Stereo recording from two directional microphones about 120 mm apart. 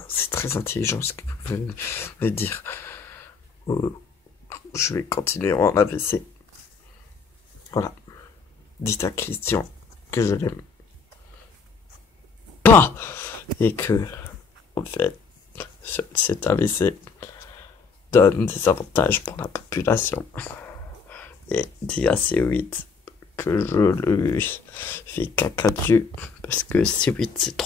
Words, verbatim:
C'est très intelligent ce que vous venez de dire. Euh, je vais continuer en A V C. Voilà. Dites à Christian que je l'aime pas. Et que, en fait, cet A V C donne des avantages pour la population. Et dis à C huit que je lui fais caca dessus parce que C huit c'est trop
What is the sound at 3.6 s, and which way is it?
Dog, 35° left (ahead or behind).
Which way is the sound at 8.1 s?
25° left (ahead or behind).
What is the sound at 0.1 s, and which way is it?
Speech, 20° left (ahead or behind).